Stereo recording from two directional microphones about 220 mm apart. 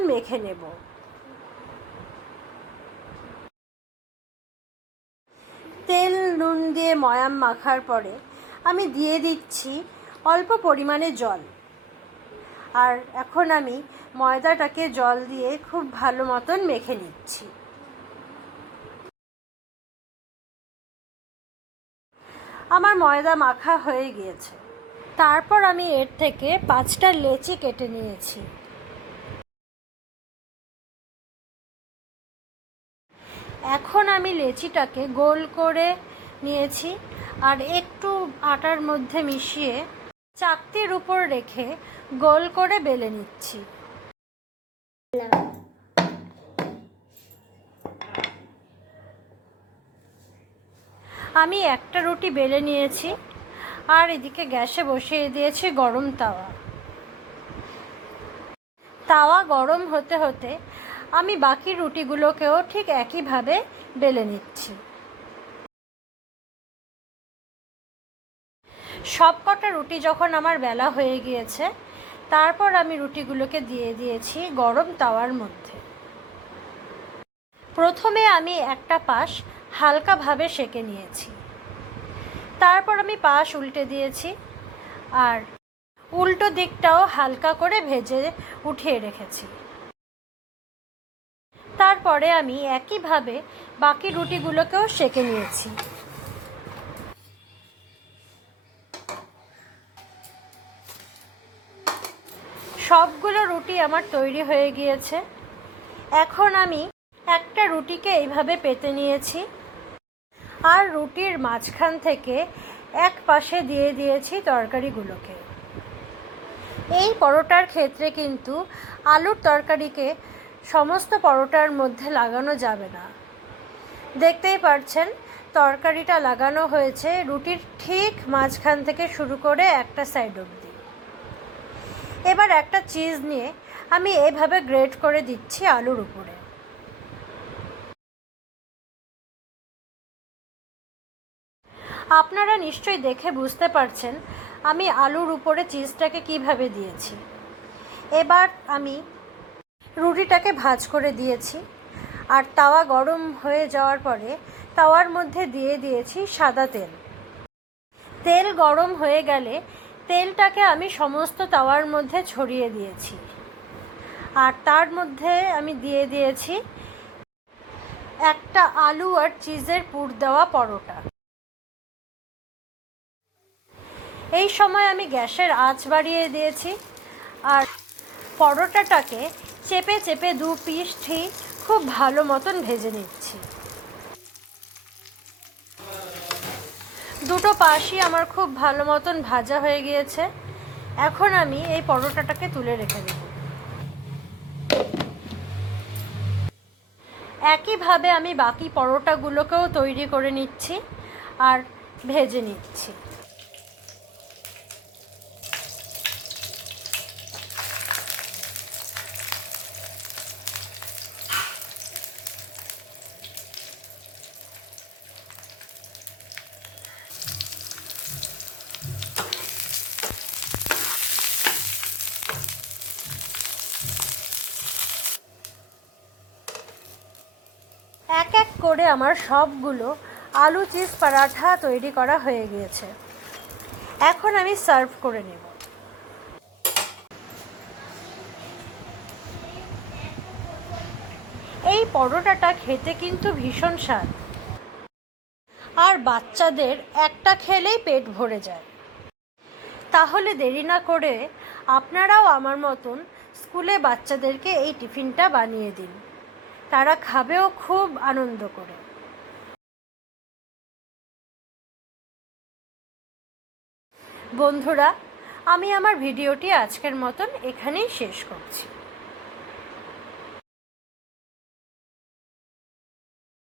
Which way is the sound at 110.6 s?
10° right (ahead or behind).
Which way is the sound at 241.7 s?
10° right (ahead or behind).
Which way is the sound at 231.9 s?
10° right (ahead or behind).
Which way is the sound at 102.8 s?
5° right (ahead or behind).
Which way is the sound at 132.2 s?
10° right (ahead or behind).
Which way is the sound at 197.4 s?
10° right (ahead or behind).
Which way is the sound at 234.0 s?
Centre (ahead or behind).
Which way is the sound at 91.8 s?
10° right (ahead or behind).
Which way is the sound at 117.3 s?
5° right (ahead or behind).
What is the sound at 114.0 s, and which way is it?
A woman's voice, 10° right (ahead or behind).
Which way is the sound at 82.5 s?
5° right (ahead or behind).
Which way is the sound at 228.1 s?
20° right (ahead or behind).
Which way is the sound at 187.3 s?
5° right (ahead or behind).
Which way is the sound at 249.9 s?
15° right (ahead or behind).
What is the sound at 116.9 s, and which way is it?
A woman's voice, 15° right (ahead or behind).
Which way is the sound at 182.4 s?
10° right (ahead or behind).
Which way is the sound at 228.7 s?
10° right (ahead or behind).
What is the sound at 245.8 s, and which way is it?
A woman's voice, 15° right (ahead or behind).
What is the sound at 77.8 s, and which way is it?
A woman's voice, centre (ahead or behind).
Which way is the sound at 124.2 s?
15° right (ahead or behind).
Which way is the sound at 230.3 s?
10° right (ahead or behind).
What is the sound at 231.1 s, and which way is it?
A woman's voice, centre (ahead or behind).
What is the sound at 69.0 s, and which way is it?
A woman's voice, centre (ahead or behind).